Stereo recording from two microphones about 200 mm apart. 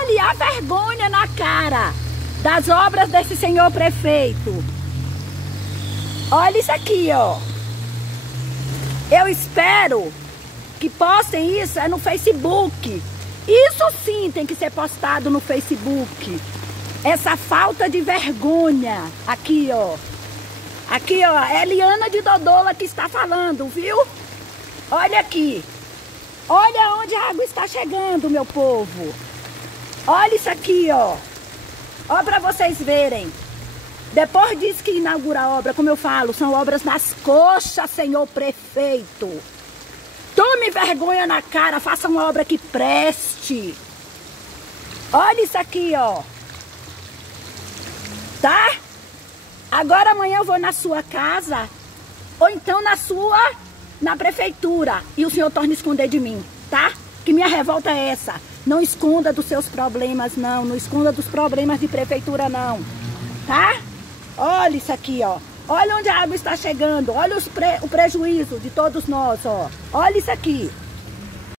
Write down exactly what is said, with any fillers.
Olhe a vergonha na cara das obras desse senhor prefeito. Olha isso aqui, ó. Eu espero que postem isso é no Facebook. Isso sim tem que ser postado no Facebook. Essa falta de vergonha. Aqui, ó. Aqui, ó. É Eliana de Dodola que está falando, viu? Olha aqui. Olha onde a água está chegando, meu povo. Olha isso aqui, ó. Ó, para vocês verem. Depois diz que inaugura a obra, como eu falo, são obras nas coxas, senhor prefeito. Tome vergonha na cara, faça uma obra que preste. Olha isso aqui, ó. Tá? Agora amanhã eu vou na sua casa, ou então na sua, na prefeitura, e o senhor torna a esconder de mim, tá? Que minha revolta é essa. Não esconda dos seus problemas, não. Não esconda dos problemas de prefeitura, não. Tá? Olha isso aqui, ó. Olha onde a água está chegando. Olha os pre... o prejuízo de todos nós, ó. Olha isso aqui.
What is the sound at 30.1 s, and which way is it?
Speech, 5° left (ahead or behind).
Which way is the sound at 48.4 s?
10° left (ahead or behind).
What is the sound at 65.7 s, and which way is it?
Speech, 10° left (ahead or behind).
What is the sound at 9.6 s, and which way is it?
Speech, 5° left (ahead or behind).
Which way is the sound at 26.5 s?
20° left (ahead or behind).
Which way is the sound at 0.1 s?
5° left (ahead or behind).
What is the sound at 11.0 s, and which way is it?
Speech, 10° left (ahead or behind).